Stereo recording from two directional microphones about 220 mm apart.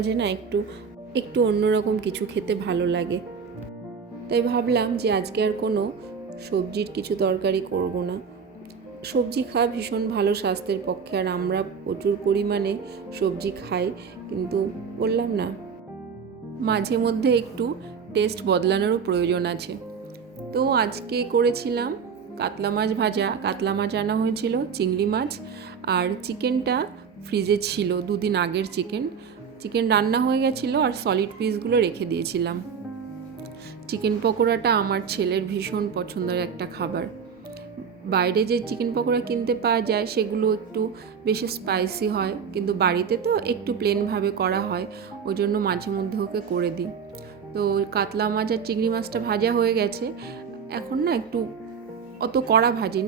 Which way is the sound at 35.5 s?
45° right (ahead or behind).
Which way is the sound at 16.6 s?
50° right (ahead or behind).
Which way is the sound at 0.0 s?
50° right (ahead or behind).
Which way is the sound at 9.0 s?
50° right (ahead or behind).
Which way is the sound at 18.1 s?
50° right (ahead or behind).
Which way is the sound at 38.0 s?
45° right (ahead or behind).